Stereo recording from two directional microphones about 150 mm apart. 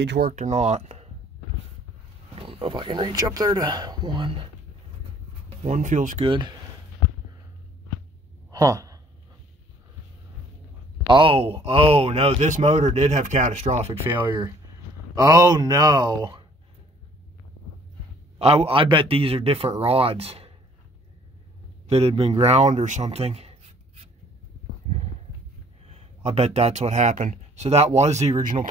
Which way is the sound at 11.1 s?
35° right (ahead or behind).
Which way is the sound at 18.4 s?
40° right (ahead or behind).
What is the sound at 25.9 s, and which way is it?
Speech, 45° right (ahead or behind).